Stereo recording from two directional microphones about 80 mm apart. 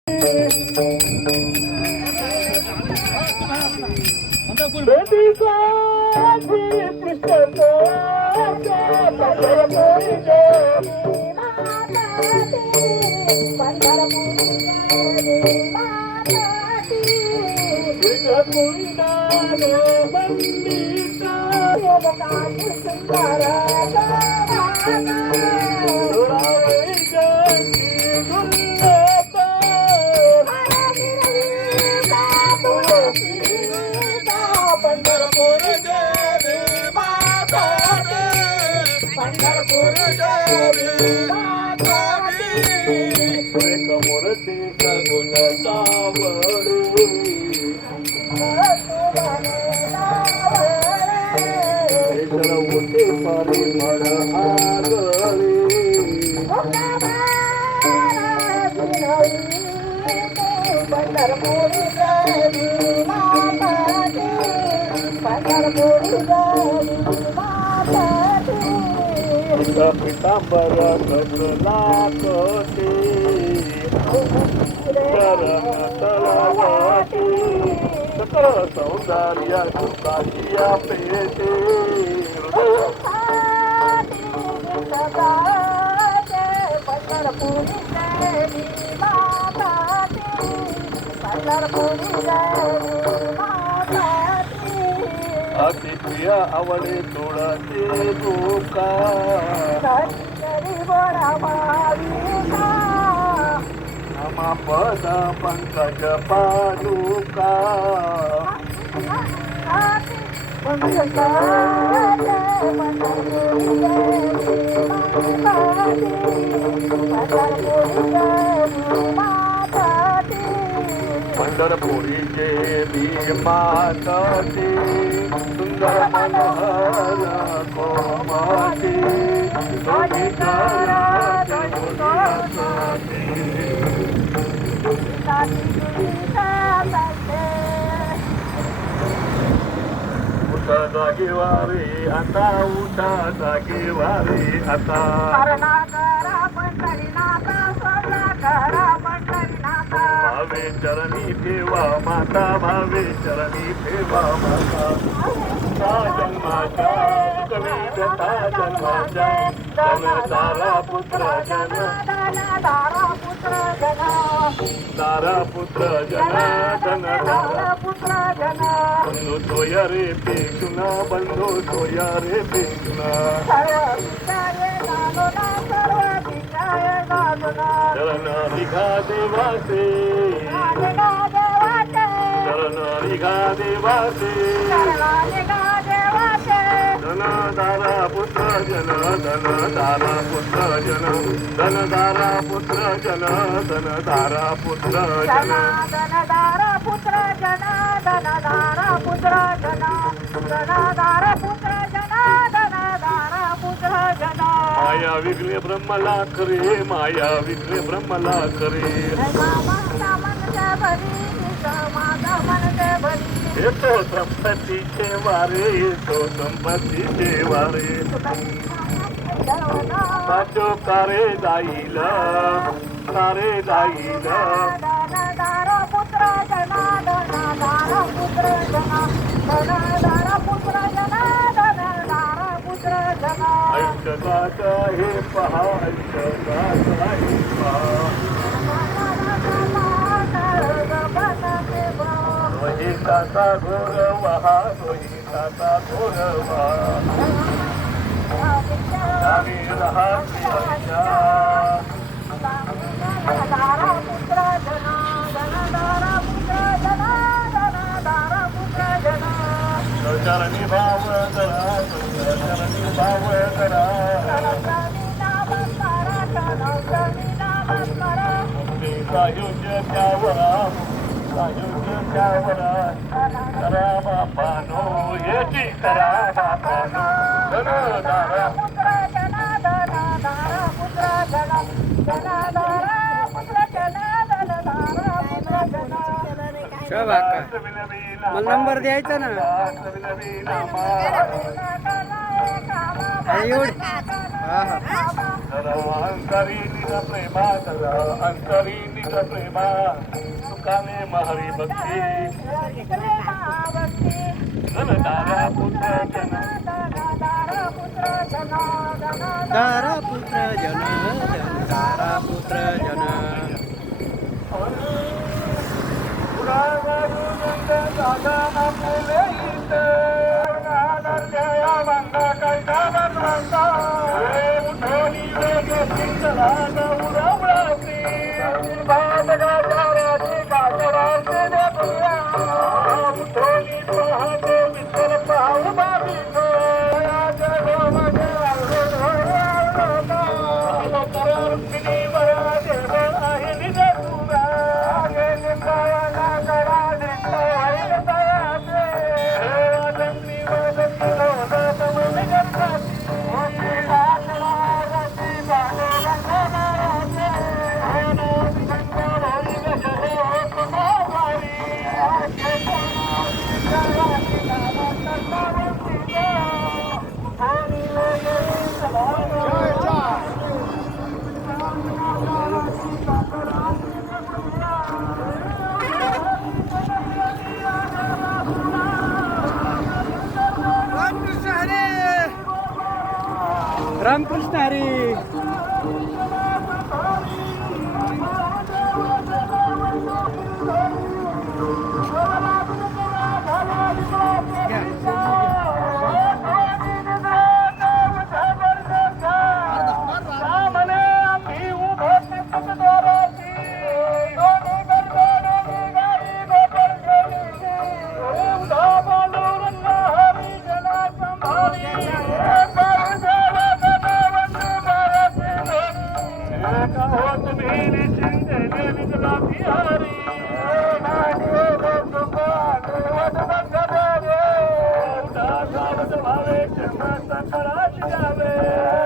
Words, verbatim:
पितांबर कसला कोटी तलावाटी सकळ सौंदर्या सुखाशिया पेटे अतिप्रिय आवडे तुळशी तुका नमा पद पंकज पादुका पंढरपुरी जे भीमाती सुंदर मनोहर कोमती उठा जागेवारी आता उठा जागेवारी आता भावे चरणी ठेवा माता भावे चरणी ठेवा माता जन्माच्या कविता जन्माच्या दारा पुत्र जन दारा पुत्र जन दारा पुत्र जन धन दारा पुत्र जन बंधू सोया रे पेशुना बंधू सोया रे पेशुना चरण लिखा देवासे चरण लिखा देवासे धन दारा पुत्र जन धन दारा पुत्र जन धन दारा पुत्र जन धन दारा पुत्र जन धन दारा पुत्र जन धन दारा पुत्र जन धन दारा पुत्र जन धन दारा पुत्र जन माया विघ्ने ब्रह्मला करे माया विघ्ने ब्रह्मला करे तो संपत्तीचे वारे तो संपत्तीचे वारे সাজো করে যাইল করে যাইল পুত্র জনা দার পুত্র জনা দার পুত্র জনা দার পুত্র জনা अष्टदा हे पहा अष्टदा हे पहा रोहिताचा घोरवा रोहिताचा घोरवा आम्ही राहते आशा दार पुत्र जना दार पुत्र जना दार पुत्र जना चरणी भाव करा चरणी भाव करा सायुज्य त्यावरा सायुज्य त्यावरा करा बापानो येची करा बापानो दार पुत्र जना दार पुत्र जना जना दार पुत्र जना दार पुत्र जना मला नंबर द्यायचा ना अंतरीनी का प्रेमा अंतरीनी का प्रेमा सुखाने महरी भक्ती दारा पुत्र जना दारा पुत्र जना दारा पुत्र जना दारा पुत्र जना दादा आपले इथे नादर जया बंदा कैसा बनवता हे उठोनी वेगे सिंगला उडवळती बाबा दाराची काजराचे देपुया उठोनी पहाटे विठ्ठल पाहू बाबीतो आज गोमजे आलोता करंकिनी वरा देव आहे निजतुरा आगे निकाया ना करा रामकृष्ण हरी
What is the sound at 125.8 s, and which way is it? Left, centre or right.
Music, left.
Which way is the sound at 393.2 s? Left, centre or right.
Right.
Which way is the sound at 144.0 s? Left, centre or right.
Centre.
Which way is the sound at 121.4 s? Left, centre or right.
Left.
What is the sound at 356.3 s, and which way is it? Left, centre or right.
Vehicle, centre.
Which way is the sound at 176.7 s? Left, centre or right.
Centre.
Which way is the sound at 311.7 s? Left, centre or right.
Centre.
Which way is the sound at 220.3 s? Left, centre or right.
Left.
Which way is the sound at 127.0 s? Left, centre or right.
Left.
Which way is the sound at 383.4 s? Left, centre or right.
Centre.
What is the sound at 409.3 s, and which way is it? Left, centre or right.
Music, left.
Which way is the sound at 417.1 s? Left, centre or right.
Centre.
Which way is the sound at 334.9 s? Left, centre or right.
Centre.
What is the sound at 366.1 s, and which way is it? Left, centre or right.
Vehicle, centre.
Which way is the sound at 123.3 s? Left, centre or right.
Left.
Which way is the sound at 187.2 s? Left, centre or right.
Left.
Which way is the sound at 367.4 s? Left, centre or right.
Centre.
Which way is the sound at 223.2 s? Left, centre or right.
Left.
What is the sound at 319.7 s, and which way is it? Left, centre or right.
Boat, centre.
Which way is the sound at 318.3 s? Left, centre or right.
Centre.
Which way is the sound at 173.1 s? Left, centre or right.
Centre.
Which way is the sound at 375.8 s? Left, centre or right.
Left.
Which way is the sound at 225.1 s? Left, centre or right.
Left.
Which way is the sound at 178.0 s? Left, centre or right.
Centre.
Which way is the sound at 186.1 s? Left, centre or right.
Left.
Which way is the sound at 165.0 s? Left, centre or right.
Left.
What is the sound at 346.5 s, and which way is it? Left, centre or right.
Music, left.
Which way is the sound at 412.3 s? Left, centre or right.
Left.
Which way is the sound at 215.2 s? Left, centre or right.
Centre.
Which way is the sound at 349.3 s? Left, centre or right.
Left.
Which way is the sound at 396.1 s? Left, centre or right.
Centre.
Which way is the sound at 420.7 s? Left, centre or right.
Centre.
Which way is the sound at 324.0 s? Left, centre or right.
Centre.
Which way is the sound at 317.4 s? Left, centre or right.
Right.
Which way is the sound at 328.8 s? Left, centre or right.
Centre.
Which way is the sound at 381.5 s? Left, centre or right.
Centre.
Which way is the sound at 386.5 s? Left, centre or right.
Left.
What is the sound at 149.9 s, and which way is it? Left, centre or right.
Music, centre.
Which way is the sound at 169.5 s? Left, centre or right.
Centre.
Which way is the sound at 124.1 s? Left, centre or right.
Left.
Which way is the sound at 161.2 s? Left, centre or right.
Centre.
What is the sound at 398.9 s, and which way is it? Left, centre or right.
Music, centre.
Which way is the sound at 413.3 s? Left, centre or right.
Centre.